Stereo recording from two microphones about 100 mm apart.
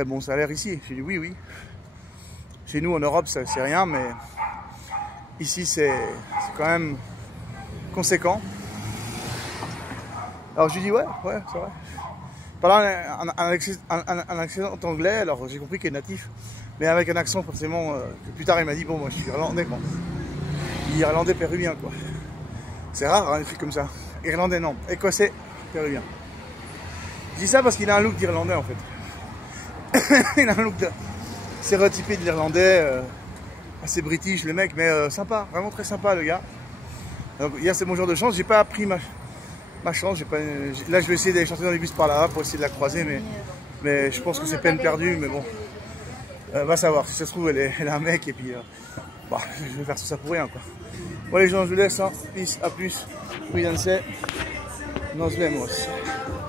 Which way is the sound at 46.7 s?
25° right (ahead or behind).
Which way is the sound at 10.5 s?
10° right (ahead or behind).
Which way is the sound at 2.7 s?
25° right (ahead or behind).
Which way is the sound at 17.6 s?
40° right (ahead or behind).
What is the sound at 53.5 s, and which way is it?
Speech, 40° right (ahead or behind).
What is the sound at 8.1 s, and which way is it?
Speech, 20° right (ahead or behind).